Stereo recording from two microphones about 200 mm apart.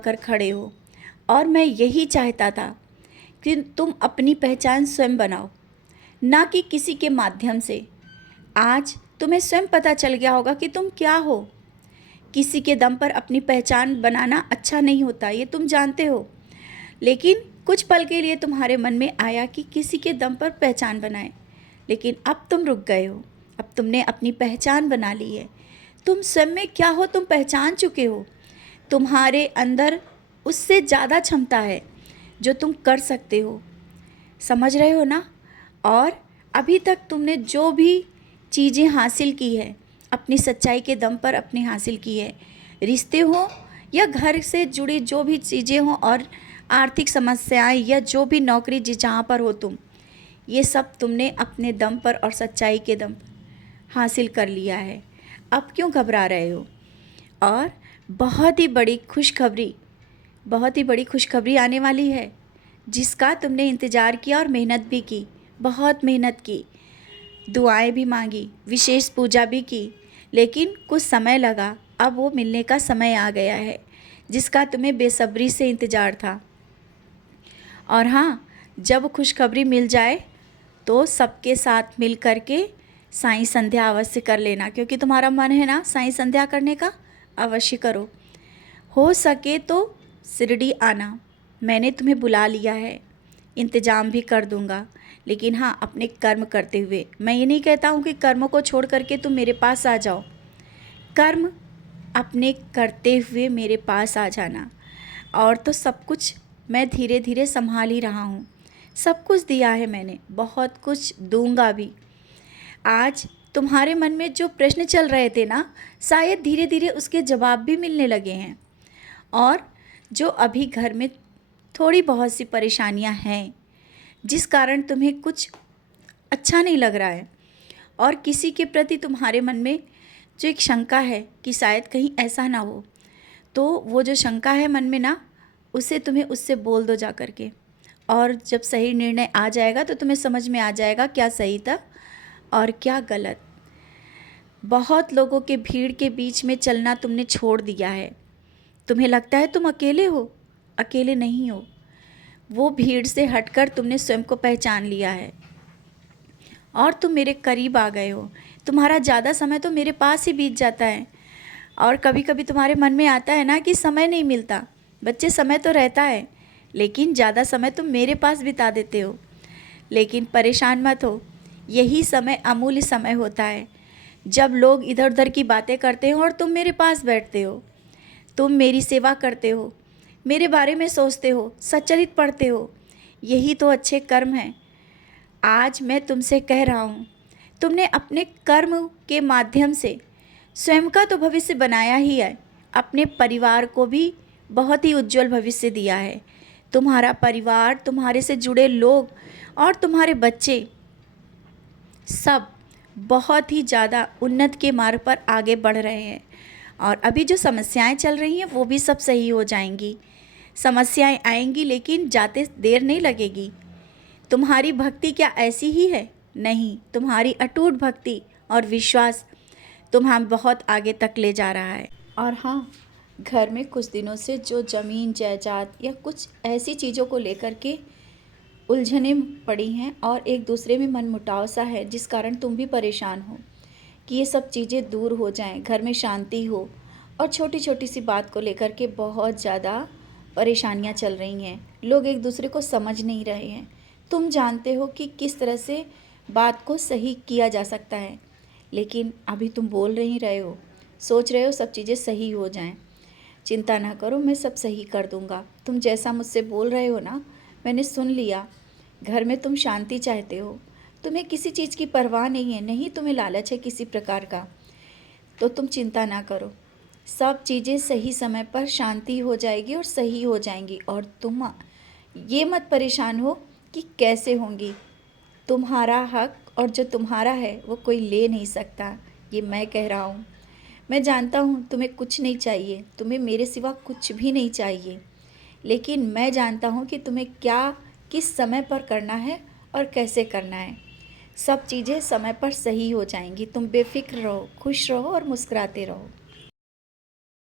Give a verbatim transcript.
कर खड़े हो, और मैं यही चाहता था कि तुम अपनी पहचान स्वयं बनाओ, ना कि किसी के माध्यम से। आज तुम्हें स्वयं पता चल गया होगा कि तुम क्या हो। किसी के दम पर अपनी पहचान बनाना अच्छा नहीं होता, ये तुम जानते हो। लेकिन कुछ पल के लिए तुम्हारे मन में आया कि किसी के दम पर पहचान बनाए, लेकिन अब तुम रुक गए हो। अब तुमने अपनी पहचान बना ली है। तुम स्वयं में क्या हो तुम पहचान चुके हो। तुम्हारे अंदर उससे ज़्यादा क्षमता है जो तुम कर सकते हो, समझ रहे हो ना। और अभी तक तुमने जो भी चीज़ें हासिल की है अपनी सच्चाई के दम पर अपनी हासिल की है, रिश्ते हो या घर से जुड़ी जो भी चीज़ें हों, और आर्थिक समस्याएं, या जो भी नौकरी जहाँ पर हो तुम, ये सब तुमने अपने दम पर और सच्चाई के दम पर हासिल कर लिया है। अब क्यों घबरा रहे हो। और बहुत ही बड़ी खुशखबरी बहुत ही बड़ी खुशखबरी आने वाली है, जिसका तुमने इंतज़ार किया और मेहनत भी की, बहुत मेहनत की, दुआएं भी मांगी, विशेष पूजा भी की, लेकिन कुछ समय लगा। अब वो मिलने का समय आ गया है, जिसका तुम्हें बेसब्री से इंतज़ार था। और हाँ, जब खुशखबरी मिल जाए तो सबके साथ मिल कर के साईं संध्या अवश्य कर लेना, क्योंकि तुम्हारा मन है ना साईं संध्या करने का, अवश्य करो। हो सके तो शिरडी आना, मैंने तुम्हें बुला लिया है, इंतज़ाम भी कर दूंगा। लेकिन हाँ, अपने कर्म करते हुए। मैं ये नहीं कहता हूँ कि कर्मों को छोड़ करके तुम मेरे पास आ जाओ, कर्म अपने करते हुए मेरे पास आ जाना। और तो सब कुछ मैं धीरे धीरे संभाल ही रहा हूँ, सब कुछ दिया है मैंने, बहुत कुछ दूंगा भी। आज तुम्हारे मन में जो प्रश्न चल रहे थे ना, शायद धीरे धीरे उसके जवाब भी मिलने लगे हैं। और जो अभी घर में थोड़ी बहुत सी परेशानियां हैं, जिस कारण तुम्हें कुछ अच्छा नहीं लग रहा है, और किसी के प्रति तुम्हारे मन में जो एक शंका है कि शायद कहीं ऐसा ना हो, तो वो जो शंका है मन में ना, उसे तुम्हें उससे बोल दो जा कर के। और जब सही निर्णय आ जाएगा तो तुम्हें समझ में आ जाएगा क्या सही था और क्या गलत। बहुत लोगों के भीड़ के बीच में चलना तुमने छोड़ दिया है। तुम्हें लगता है तुम अकेले हो, अकेले नहीं हो। वो भीड़ से हटकर तुमने स्वयं को पहचान लिया है और तुम मेरे करीब आ गए हो। तुम्हारा ज़्यादा समय तो मेरे पास ही बीत जाता है। और कभी कभी तुम्हारे मन में आता है ना कि समय नहीं मिलता। बच्चे, समय तो रहता है, लेकिन ज़्यादा समय तुम मेरे पास बिता देते हो। लेकिन परेशान मत हो, यही समय अमूल्य समय होता है, जब लोग इधर उधर की बातें करते हो और तुम मेरे पास बैठते हो। तुम मेरी सेवा करते हो, मेरे बारे में सोचते हो, सच्चरित पढ़ते हो। यही तो अच्छे कर्म हैं। आज मैं तुमसे कह रहा हूँ, तुमने अपने कर्म के माध्यम से स्वयं का तो भविष्य बनाया ही है, अपने परिवार को भी बहुत ही उज्जवल भविष्य दिया है। तुम्हारा परिवार, तुम्हारे से जुड़े लोग और तुम्हारे बच्चे सब बहुत ही ज़्यादा उन्नत के मार्ग पर आगे बढ़ रहे हैं। और अभी जो समस्याएं चल रही हैं वो भी सब सही हो जाएंगी। समस्याएं आएंगी, लेकिन जाते देर नहीं लगेगी। तुम्हारी भक्ति क्या ऐसी ही है? नहीं, तुम्हारी अटूट भक्ति और विश्वास तुम्हें बहुत आगे तक ले जा रहा है। और हाँ, घर में कुछ दिनों से जो ज़मीन जायदाद या कुछ ऐसी चीज़ों को लेकर के उलझने पड़ी हैं और एक दूसरे में मनमुटाव सा है, जिस कारण तुम भी परेशान हो कि ये सब चीज़ें दूर हो जाएं, घर में शांति हो। और छोटी छोटी सी बात को लेकर के बहुत ज़्यादा परेशानियां चल रही हैं। लोग एक दूसरे को समझ नहीं रहे हैं। तुम जानते हो कि किस तरह से बात को सही किया जा सकता है, लेकिन अभी तुम बोल नहीं रहे हो, सोच रहे हो सब चीज़ें सही हो जाएं। चिंता ना करो, मैं सब सही कर दूंगा। तुम जैसा मुझसे बोल रहे हो ना, मैंने सुन लिया। घर में तुम शांति चाहते हो, तुम्हें किसी चीज़ की परवाह नहीं है, नहीं तुम्हें लालच है किसी प्रकार का। तो तुम चिंता ना करो, सब चीज़ें सही समय पर शांति हो जाएगी और सही हो जाएंगी। और तुम ये मत परेशान हो कि कैसे होंगी। तुम्हारा हक और जो तुम्हारा है वो कोई ले नहीं सकता, ये मैं कह रहा हूँ। मैं जानता हूँ तुम्हें कुछ नहीं चाहिए, तुम्हें मेरे सिवा कुछ भी नहीं चाहिए, लेकिन मैं जानता हूँ कि तुम्हें क्या किस समय पर करना है और कैसे करना है। सब चीज़ें समय पर सही हो जाएंगी। तुम बेफिक्र रहो, खुश रहो और मुस्कुराते रहो।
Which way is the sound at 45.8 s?
40° right (ahead or behind).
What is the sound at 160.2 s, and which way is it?
A woman's voice, 45° right (ahead or behind).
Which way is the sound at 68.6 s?
45° right (ahead or behind).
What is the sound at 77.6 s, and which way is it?
A woman's voice, 45° right (ahead or behind).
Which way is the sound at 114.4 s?
40° right (ahead or behind).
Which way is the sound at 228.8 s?
35° right (ahead or behind).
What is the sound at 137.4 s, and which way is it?
A woman's voice, 45° right (ahead or behind).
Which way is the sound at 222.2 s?
30° right (ahead or behind).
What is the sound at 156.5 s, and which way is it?
A woman's voice, 45° right (ahead or behind).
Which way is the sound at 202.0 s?
45° right (ahead or behind).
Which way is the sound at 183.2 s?
45° right (ahead or behind).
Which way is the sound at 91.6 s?
45° right (ahead or behind).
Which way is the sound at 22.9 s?
40° right (ahead or behind).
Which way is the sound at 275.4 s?
35° right (ahead or behind).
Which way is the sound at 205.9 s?
45° right (ahead or behind).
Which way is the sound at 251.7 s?
30° right (ahead or behind).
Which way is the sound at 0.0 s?
40° right (ahead or behind).